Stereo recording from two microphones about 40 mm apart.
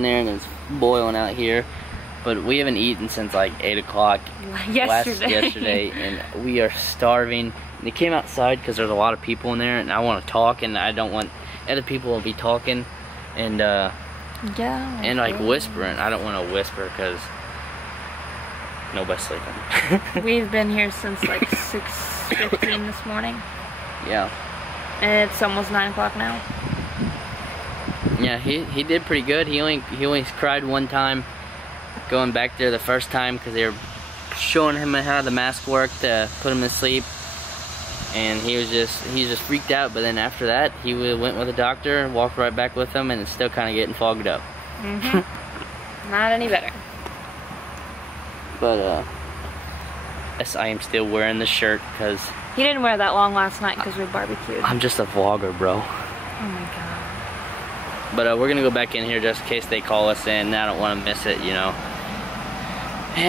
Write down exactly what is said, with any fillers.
there and it's boiling out here, but we haven't eaten since like eight o'clock yesterday. Last yesterday, and we are starving. And they came outside because there's a lot of people in there, and I want to talk, and I don't want other people to be talking, and uh, yeah, and like yeah. whispering. I don't want to whisper because nobody's sleeping. We've been here since like six fifteen this morning. Yeah, and it's almost nine o'clock now. Yeah, he he did pretty good. He only he only cried one time, going back there the first time because they were showing him how the mask worked to put him to sleep, and he was just he just freaked out. But then after that, he went with the doctor, walked right back with him, and it's still kind of getting fogged up. Mm-hmm. Not any better. But uh, yes, I am still wearing the shirt because he didn't wear that long last night because we barbecued. I'm just a vlogger, bro. Oh my god. But uh, we're gonna go back in here just in case they call us in. I don't want to miss it, you know.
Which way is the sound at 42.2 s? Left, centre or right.
Right.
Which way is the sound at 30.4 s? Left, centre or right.
Centre.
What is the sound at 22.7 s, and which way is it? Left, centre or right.
Speech, left.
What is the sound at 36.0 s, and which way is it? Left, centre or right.
Speech, right.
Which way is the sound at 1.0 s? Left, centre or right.
Right.